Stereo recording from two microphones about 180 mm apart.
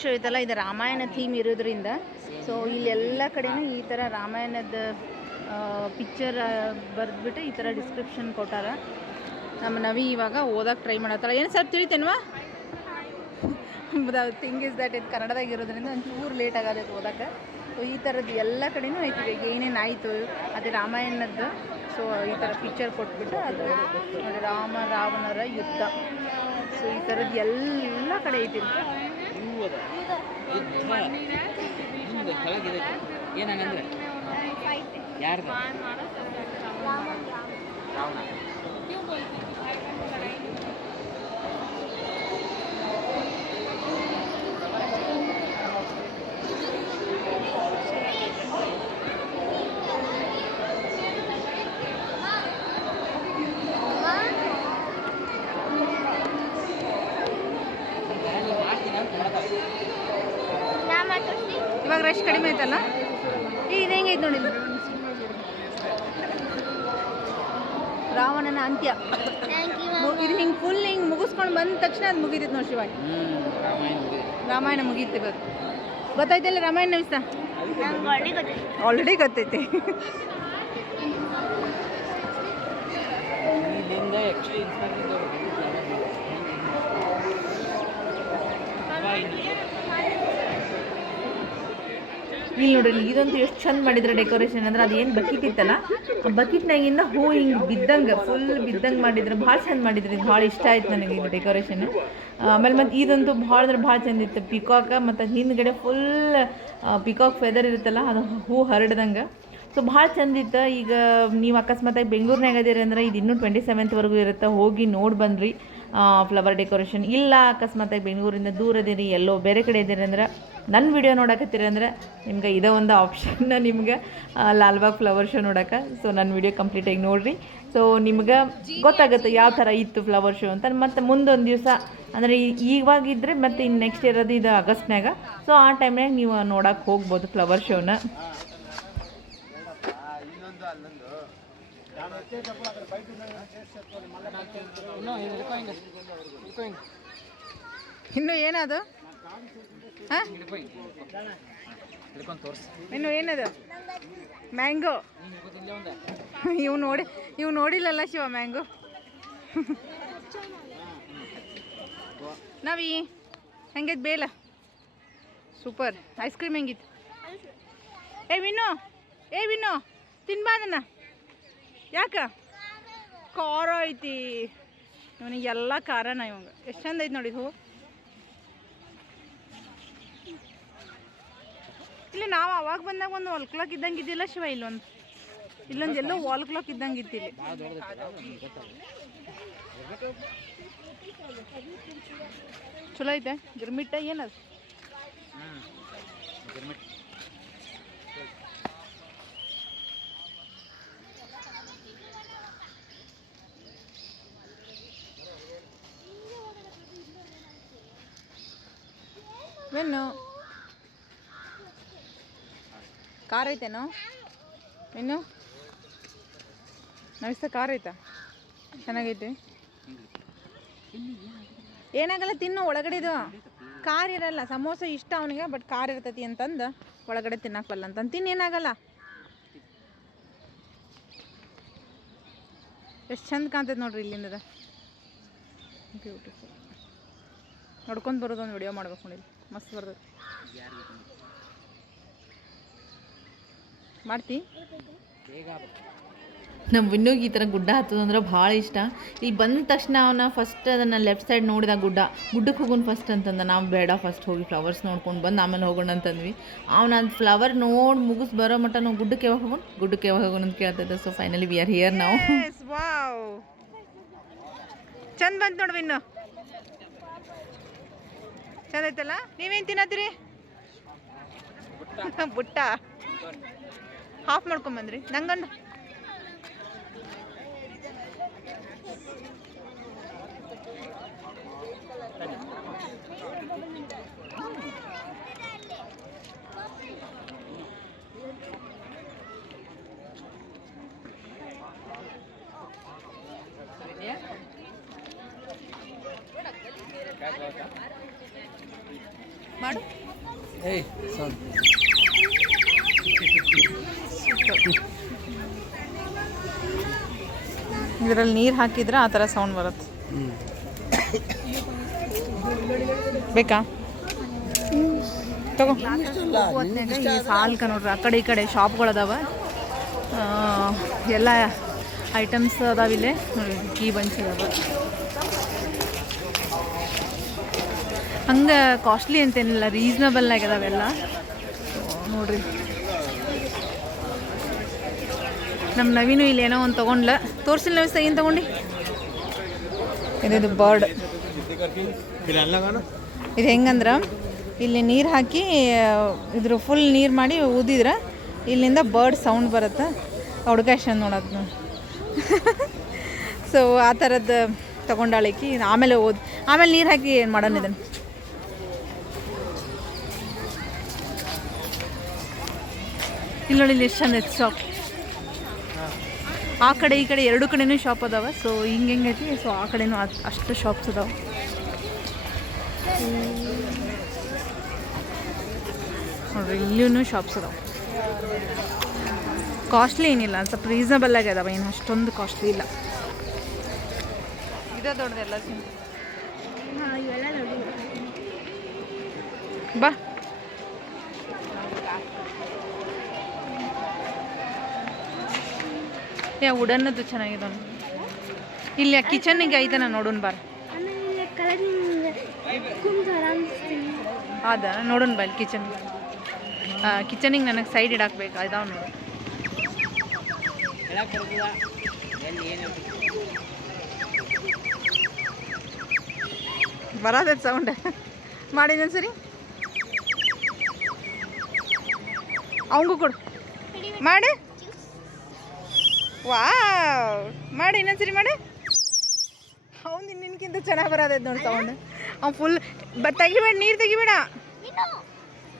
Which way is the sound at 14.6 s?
10° left (ahead or behind).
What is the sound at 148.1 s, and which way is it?
Speech, 20° left (ahead or behind).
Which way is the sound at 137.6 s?
40° right (ahead or behind).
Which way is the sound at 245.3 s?
35° right (ahead or behind).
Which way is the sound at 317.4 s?
15° left (ahead or behind).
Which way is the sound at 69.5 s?
30° right (ahead or behind).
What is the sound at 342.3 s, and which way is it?
Speech, 50° left (ahead or behind).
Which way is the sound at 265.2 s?
5° left (ahead or behind).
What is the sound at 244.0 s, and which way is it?
Speech, 15° left (ahead or behind).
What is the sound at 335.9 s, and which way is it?
Speech, 10° left (ahead or behind).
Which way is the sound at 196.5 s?
10° right (ahead or behind).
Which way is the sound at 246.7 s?
50° right (ahead or behind).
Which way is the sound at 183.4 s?
10° left (ahead or behind).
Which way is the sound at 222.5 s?
25° left (ahead or behind).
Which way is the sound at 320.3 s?
5° left (ahead or behind).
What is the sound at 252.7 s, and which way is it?
A woman's voice, 45° right (ahead or behind).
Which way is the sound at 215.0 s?
15° left (ahead or behind).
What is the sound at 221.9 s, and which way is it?
Speech, 15° left (ahead or behind).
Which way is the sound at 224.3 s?
30° left (ahead or behind).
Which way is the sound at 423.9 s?
5° left (ahead or behind).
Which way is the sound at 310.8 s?
60° left (ahead or behind).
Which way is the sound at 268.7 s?
5° left (ahead or behind).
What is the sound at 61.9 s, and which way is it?
Chatter, centre (ahead or behind).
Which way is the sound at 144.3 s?
40° right (ahead or behind).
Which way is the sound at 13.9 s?
25° left (ahead or behind).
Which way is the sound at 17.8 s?
15° left (ahead or behind).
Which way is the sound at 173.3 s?
10° left (ahead or behind).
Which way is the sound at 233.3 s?
15° left (ahead or behind).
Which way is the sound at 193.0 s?
5° right (ahead or behind).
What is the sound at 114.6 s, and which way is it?
A woman's voice, 40° right (ahead or behind).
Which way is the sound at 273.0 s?
90° left.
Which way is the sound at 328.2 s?
5° left (ahead or behind).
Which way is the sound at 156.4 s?
15° left (ahead or behind).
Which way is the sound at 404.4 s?
10° left (ahead or behind).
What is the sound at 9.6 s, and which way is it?
Speech, 20° left (ahead or behind).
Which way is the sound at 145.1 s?
25° right (ahead or behind).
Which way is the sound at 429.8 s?
15° left (ahead or behind).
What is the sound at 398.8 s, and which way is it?
A woman's voice, centre (ahead or behind).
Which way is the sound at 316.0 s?
65° left (ahead or behind).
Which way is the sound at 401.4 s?
50° right (ahead or behind).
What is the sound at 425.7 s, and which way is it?
Speech, centre (ahead or behind).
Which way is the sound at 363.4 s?
5° left (ahead or behind).